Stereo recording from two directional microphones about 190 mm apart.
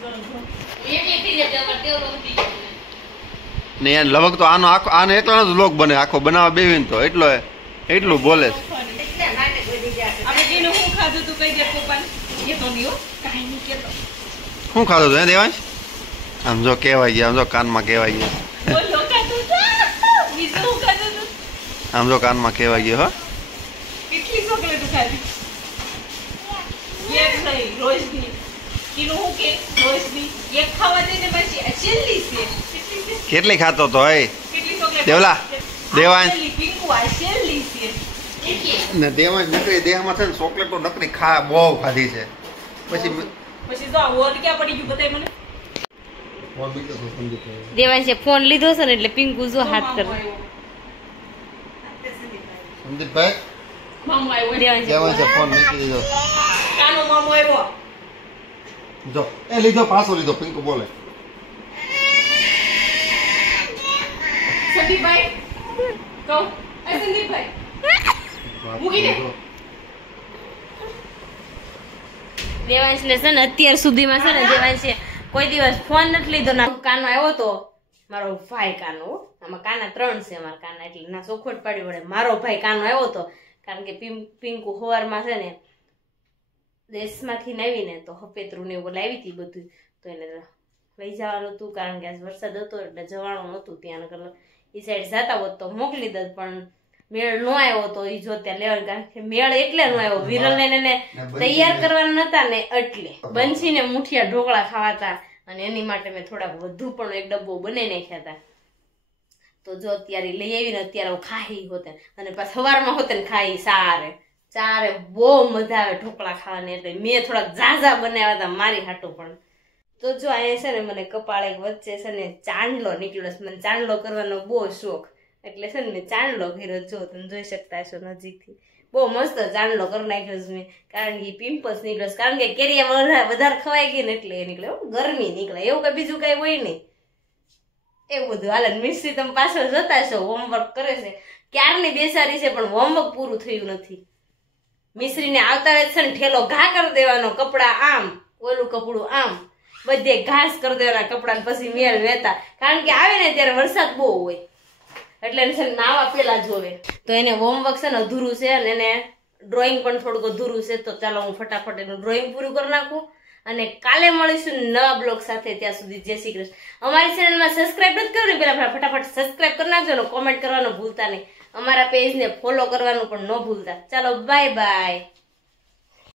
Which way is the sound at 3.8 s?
Centre (ahead or behind).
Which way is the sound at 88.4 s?
5° right (ahead or behind).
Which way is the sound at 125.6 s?
5° right (ahead or behind).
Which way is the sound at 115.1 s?
5° right (ahead or behind).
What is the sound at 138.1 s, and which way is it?
A woman's voice, centre (ahead or behind).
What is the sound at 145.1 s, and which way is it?
A woman's voice, centre (ahead or behind).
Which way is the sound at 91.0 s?
5° right (ahead or behind).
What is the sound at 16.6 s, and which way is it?
A man's voice, centre (ahead or behind).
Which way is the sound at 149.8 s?
Centre (ahead or behind).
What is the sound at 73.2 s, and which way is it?
A woman's voice, 25° right (ahead or behind).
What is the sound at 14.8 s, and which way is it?
A man's voice, 5° left (ahead or behind).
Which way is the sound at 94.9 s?
5° right (ahead or behind).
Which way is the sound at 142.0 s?
5° right (ahead or behind).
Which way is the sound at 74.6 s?
5° right (ahead or behind).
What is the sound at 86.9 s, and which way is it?
Speech, 5° right (ahead or behind).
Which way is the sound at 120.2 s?
5° right (ahead or behind).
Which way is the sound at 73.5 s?
45° right (ahead or behind).